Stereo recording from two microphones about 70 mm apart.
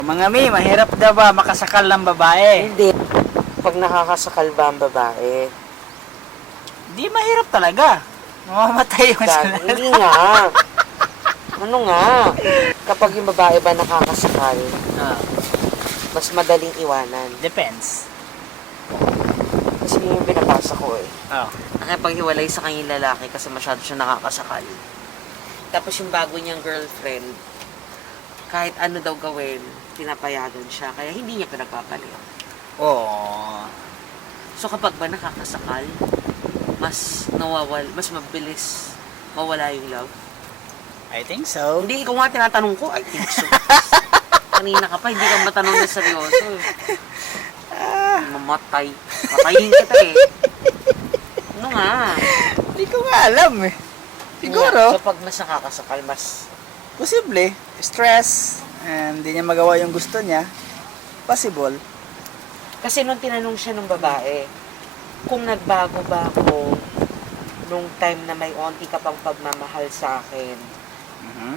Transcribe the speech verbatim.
Mga mi, mahirap daw ba makasakal ng babae? Hindi. Pag nakakasakal ba ang babae? Di mahirap talaga. Mamamatay yung sila. Hindi nga. Ano nga? Kapag yung babae ba nakakasakal, ah. mas madaling iwanan. Depends. Kasi yung binabasa ko eh. Oh. Nakipaghiwalay sa kanyang lalaki kasi masyado siya nakakasakal. Tapos yung bago niyang girlfriend, kahit ano daw gawin, pinapayagan siya. Kaya hindi niya pinagpapalit. Oh. So kapag ba nakakasakal, mas nawawal, mas mabilis mawala yung love? I think so. Hindi, ikaw nga tinatanong ko, I think so. Kanina ka pa, hindi ka matanong na seryoso. Mamatay. Patayin kita eh. Ano nga? Hindi ko nga alam eh. Siguro. So pag mas nakakasakal, mas... Posible. Stress. And hindi niya magawa yung gusto niya. Possible. Kasi nung tinanong siya ng babae, kung nagbago ba ako nung time na may onti ka pang pagmamahal sa akin, mm-hmm.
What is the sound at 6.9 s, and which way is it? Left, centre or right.
Speech, right.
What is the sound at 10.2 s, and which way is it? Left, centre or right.
Speech, right.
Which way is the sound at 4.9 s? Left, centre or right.
Centre.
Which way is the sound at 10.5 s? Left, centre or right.
Right.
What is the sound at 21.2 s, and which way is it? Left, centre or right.
Speech, right.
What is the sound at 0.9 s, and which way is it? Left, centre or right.
Speech, right.